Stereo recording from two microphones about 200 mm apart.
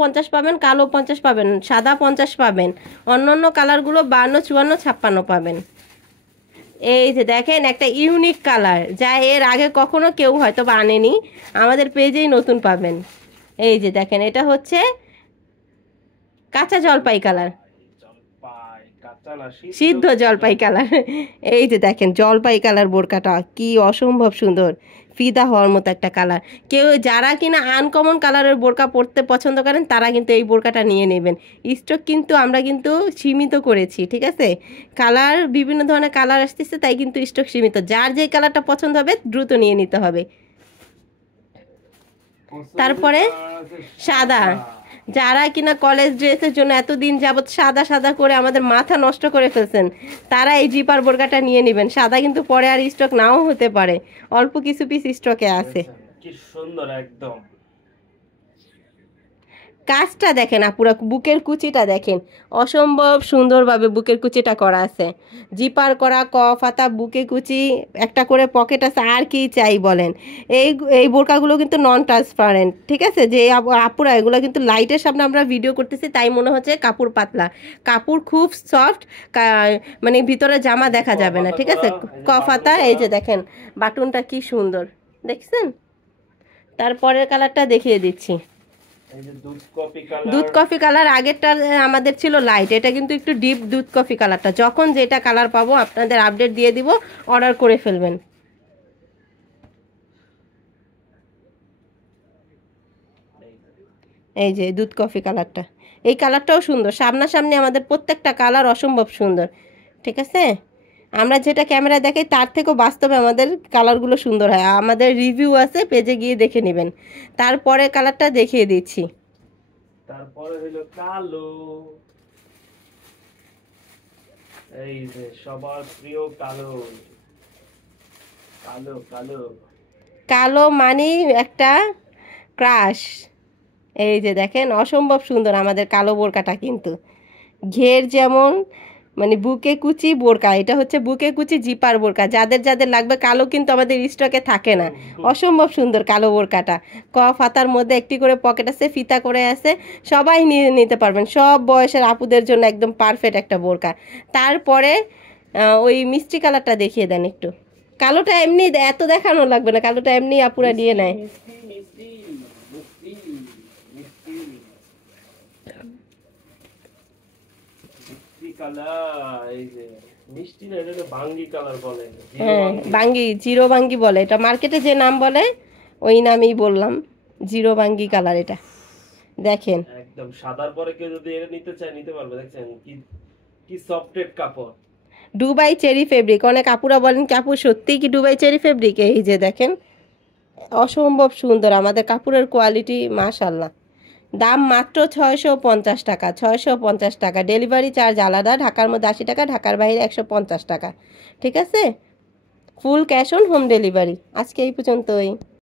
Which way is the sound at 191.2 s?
25° left (ahead or behind).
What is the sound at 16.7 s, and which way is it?
Speech, 60° left (ahead or behind).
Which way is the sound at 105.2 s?
30° left (ahead or behind).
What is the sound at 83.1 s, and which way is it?
A woman's voice, 15° left (ahead or behind).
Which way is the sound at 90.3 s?
60° left (ahead or behind).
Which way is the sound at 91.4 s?
60° left (ahead or behind).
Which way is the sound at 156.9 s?
30° left (ahead or behind).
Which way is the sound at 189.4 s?
25° left (ahead or behind).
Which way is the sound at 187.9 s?
70° left (ahead or behind).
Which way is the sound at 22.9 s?
45° left (ahead or behind).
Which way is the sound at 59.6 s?
45° left (ahead or behind).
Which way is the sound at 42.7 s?
55° left (ahead or behind).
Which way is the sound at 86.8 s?
40° left (ahead or behind).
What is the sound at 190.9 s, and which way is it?
A woman's voice, 35° left (ahead or behind).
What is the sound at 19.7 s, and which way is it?
Speech, 65° left (ahead or behind).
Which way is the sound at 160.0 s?
30° left (ahead or behind).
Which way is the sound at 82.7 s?
30° left (ahead or behind).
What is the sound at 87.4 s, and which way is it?
A woman's voice, 65° left (ahead or behind).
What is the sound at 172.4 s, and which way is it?
Speech, 30° left (ahead or behind).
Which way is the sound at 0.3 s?
65° left (ahead or behind).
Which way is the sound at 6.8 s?
65° left (ahead or behind).